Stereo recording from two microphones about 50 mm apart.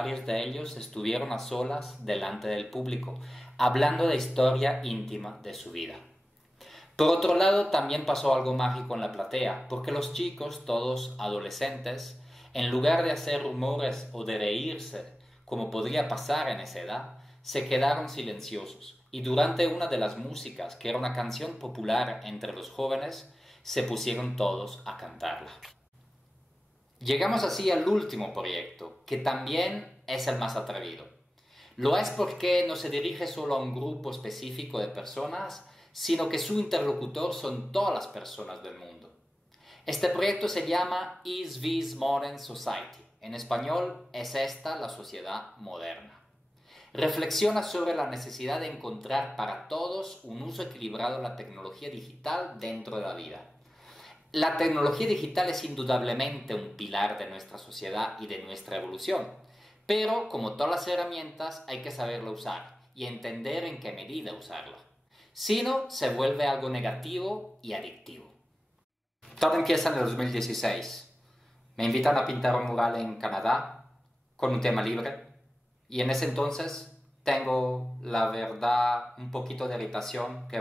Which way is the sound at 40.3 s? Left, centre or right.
Centre.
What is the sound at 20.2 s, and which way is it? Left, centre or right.
Speech, centre.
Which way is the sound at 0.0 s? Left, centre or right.
Centre.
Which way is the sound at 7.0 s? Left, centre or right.
Centre.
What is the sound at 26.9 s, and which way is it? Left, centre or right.
Speech, centre.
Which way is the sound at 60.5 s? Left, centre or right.
Centre.